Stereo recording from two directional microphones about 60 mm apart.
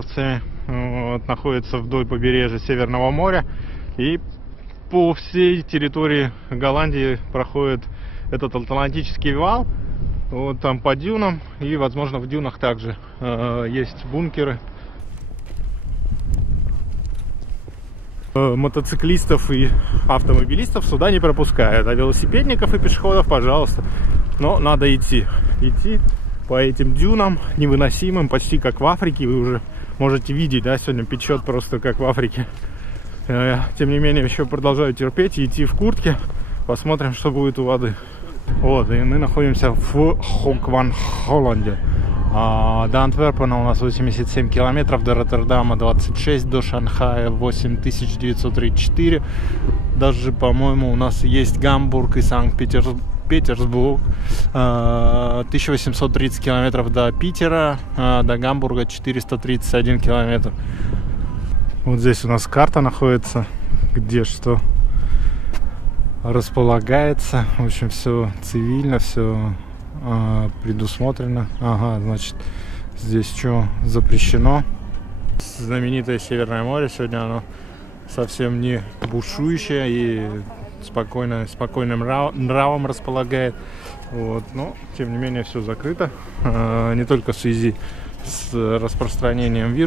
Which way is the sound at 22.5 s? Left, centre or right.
Left.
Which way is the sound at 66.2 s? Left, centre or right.
Centre.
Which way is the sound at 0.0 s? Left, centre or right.
Centre.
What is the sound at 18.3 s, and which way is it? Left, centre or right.
Speech, left.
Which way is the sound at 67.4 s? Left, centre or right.
Centre.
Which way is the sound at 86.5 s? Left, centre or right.
Centre.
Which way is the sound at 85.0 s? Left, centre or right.
Centre.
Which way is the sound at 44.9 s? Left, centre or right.
Centre.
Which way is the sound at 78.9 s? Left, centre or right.
Centre.